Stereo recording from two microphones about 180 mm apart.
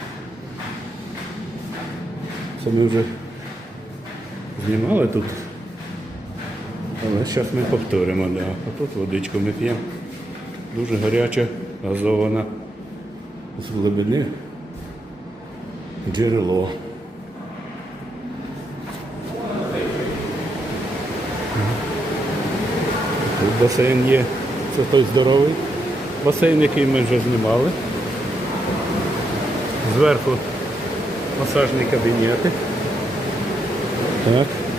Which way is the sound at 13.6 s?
20° right (ahead or behind).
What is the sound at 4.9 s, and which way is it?
A man's voice, 10° right (ahead or behind).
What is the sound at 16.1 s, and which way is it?
Speech, 20° right (ahead or behind).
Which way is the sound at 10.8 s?
5° right (ahead or behind).